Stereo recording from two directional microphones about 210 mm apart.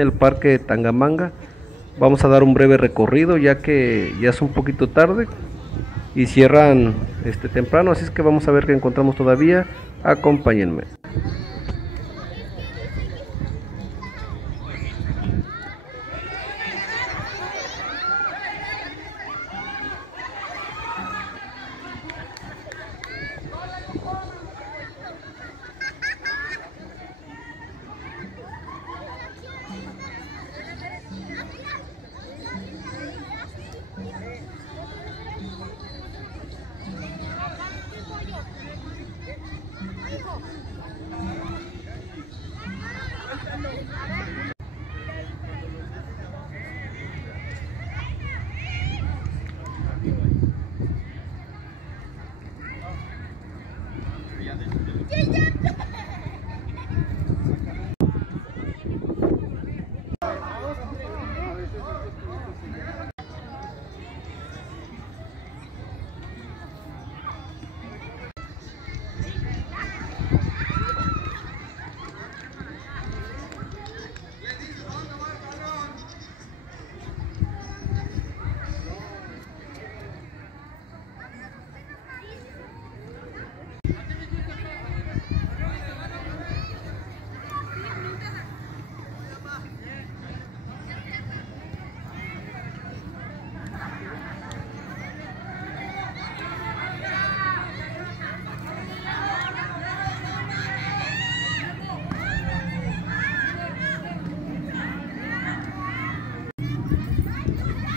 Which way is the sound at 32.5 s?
45° right (ahead or behind).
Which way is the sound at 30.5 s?
50° right (ahead or behind).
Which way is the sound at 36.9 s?
30° right (ahead or behind).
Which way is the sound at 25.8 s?
50° right (ahead or behind).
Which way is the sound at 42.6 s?
5° right (ahead or behind).